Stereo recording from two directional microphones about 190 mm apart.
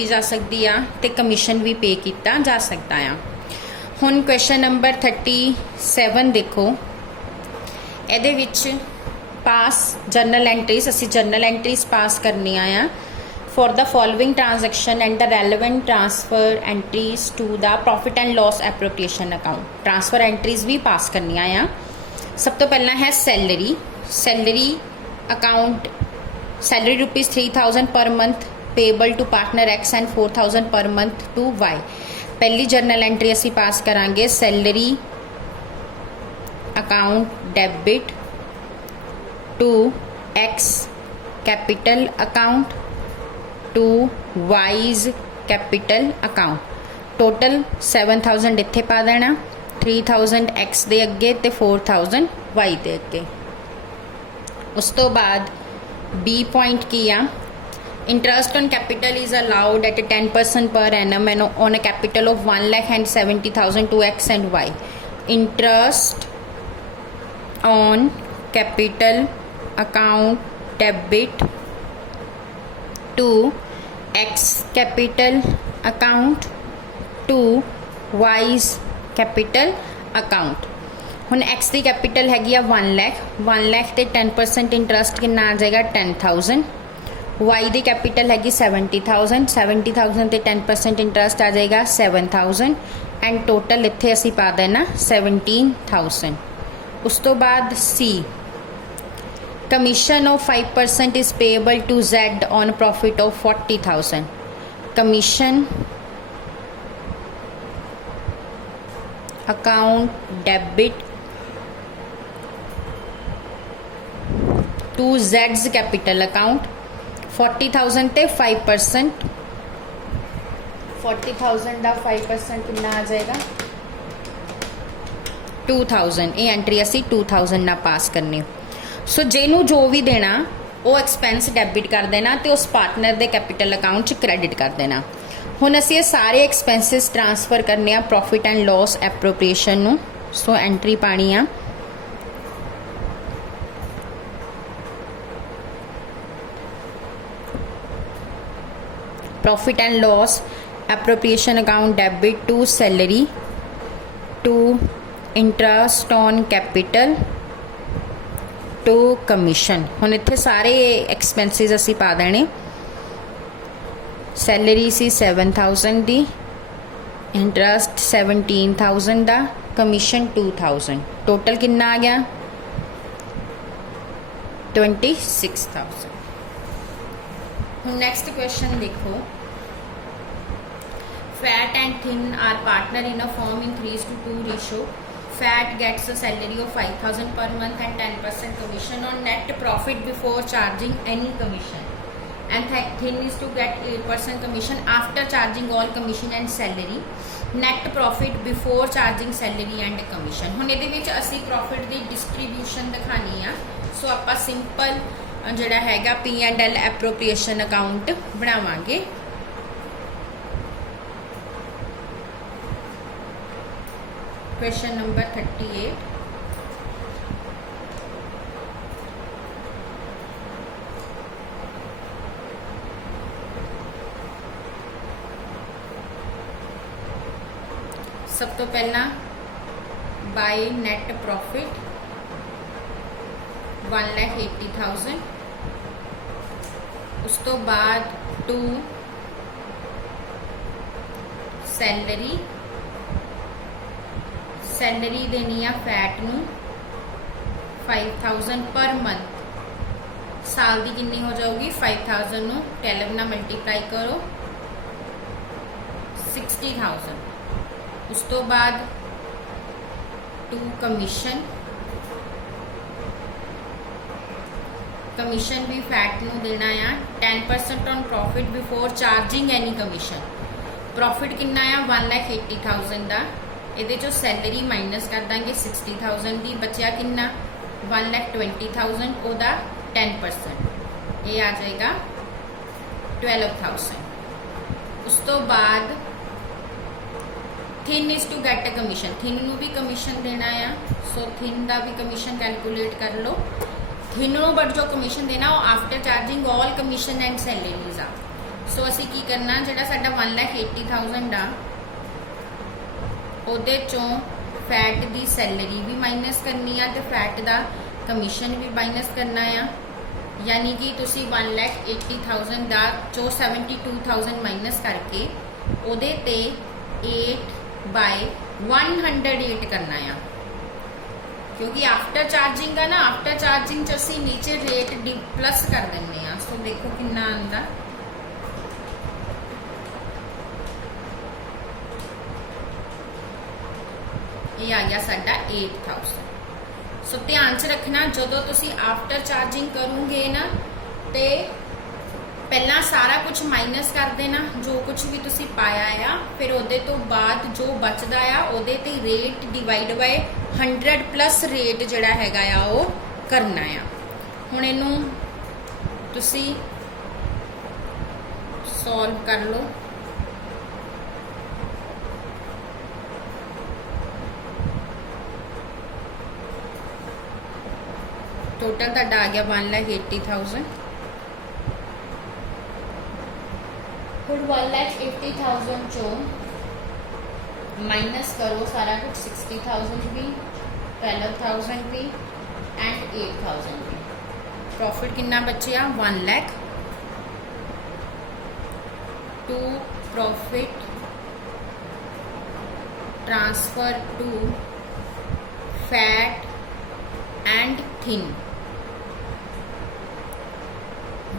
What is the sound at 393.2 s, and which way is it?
A woman's voice, 65° left (ahead or behind).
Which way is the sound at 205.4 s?
70° left (ahead or behind).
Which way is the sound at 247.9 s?
65° left (ahead or behind).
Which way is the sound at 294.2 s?
70° left (ahead or behind).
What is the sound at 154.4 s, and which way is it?
A woman's voice, 60° left (ahead or behind).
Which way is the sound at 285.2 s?
70° left (ahead or behind).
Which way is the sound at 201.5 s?
70° left (ahead or behind).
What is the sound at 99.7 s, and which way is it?
A woman's voice, 50° left (ahead or behind).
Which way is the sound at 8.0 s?
60° left (ahead or behind).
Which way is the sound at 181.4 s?
65° left (ahead or behind).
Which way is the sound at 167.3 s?
60° left (ahead or behind).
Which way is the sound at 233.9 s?
65° left (ahead or behind).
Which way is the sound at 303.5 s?
70° left (ahead or behind).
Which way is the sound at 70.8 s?
60° left (ahead or behind).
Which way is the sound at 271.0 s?
70° left (ahead or behind).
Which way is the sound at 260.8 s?
70° left (ahead or behind).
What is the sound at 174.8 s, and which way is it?
A woman's voice, 55° left (ahead or behind).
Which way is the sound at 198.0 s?
75° left (ahead or behind).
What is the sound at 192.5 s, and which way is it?
A woman's voice, 65° left (ahead or behind).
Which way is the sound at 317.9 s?
70° left (ahead or behind).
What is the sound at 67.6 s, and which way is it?
A woman's voice, 55° left (ahead or behind).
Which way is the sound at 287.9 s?
70° left (ahead or behind).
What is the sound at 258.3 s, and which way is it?
A woman's voice, 70° left (ahead or behind).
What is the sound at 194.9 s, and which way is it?
A woman's voice, 65° left (ahead or behind).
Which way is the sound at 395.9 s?
70° left (ahead or behind).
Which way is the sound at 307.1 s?
65° left (ahead or behind).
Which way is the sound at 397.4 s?
65° left (ahead or behind).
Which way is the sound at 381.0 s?
40° left (ahead or behind).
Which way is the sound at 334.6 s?
70° left (ahead or behind).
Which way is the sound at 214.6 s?
65° left (ahead or behind).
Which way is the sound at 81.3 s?
55° left (ahead or behind).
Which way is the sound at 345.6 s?
65° left (ahead or behind).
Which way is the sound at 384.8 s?
50° left (ahead or behind).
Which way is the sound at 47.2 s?
55° left (ahead or behind).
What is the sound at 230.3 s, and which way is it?
A woman's voice, 65° left (ahead or behind).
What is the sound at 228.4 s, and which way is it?
A woman's voice, 65° left (ahead or behind).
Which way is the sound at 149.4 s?
55° left (ahead or behind).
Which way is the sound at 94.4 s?
55° left (ahead or behind).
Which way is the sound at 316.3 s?
70° left (ahead or behind).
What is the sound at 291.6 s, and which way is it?
A woman's voice, 65° left (ahead or behind).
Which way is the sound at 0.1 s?
55° left (ahead or behind).